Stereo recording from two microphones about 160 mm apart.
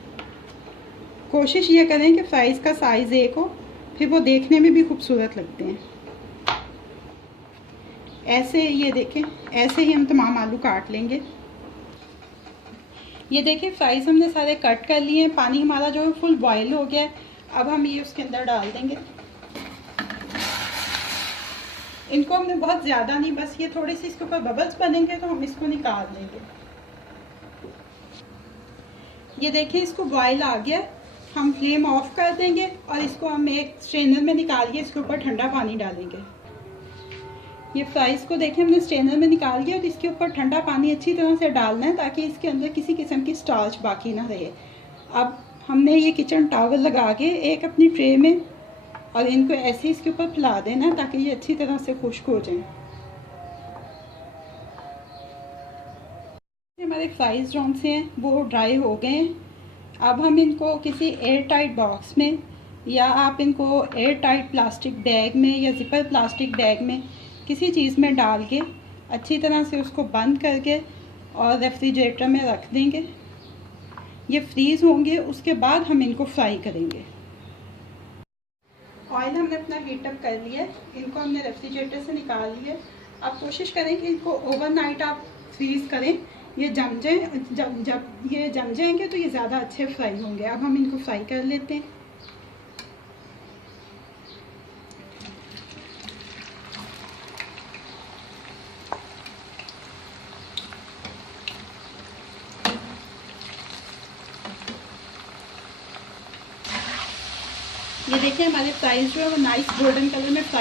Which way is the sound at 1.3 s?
65° left (ahead or behind).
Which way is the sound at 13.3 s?
55° left (ahead or behind).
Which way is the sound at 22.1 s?
40° left (ahead or behind).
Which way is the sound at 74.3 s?
55° left (ahead or behind).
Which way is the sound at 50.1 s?
50° left (ahead or behind).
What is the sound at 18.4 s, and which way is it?
A woman's voice, 45° left (ahead or behind).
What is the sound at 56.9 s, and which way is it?
A woman's voice, 60° left (ahead or behind).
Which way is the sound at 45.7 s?
45° left (ahead or behind).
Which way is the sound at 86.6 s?
70° left (ahead or behind).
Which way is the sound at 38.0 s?
45° left (ahead or behind).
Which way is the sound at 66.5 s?
60° left (ahead or behind).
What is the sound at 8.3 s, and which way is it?
A woman's voice, 65° left (ahead or behind).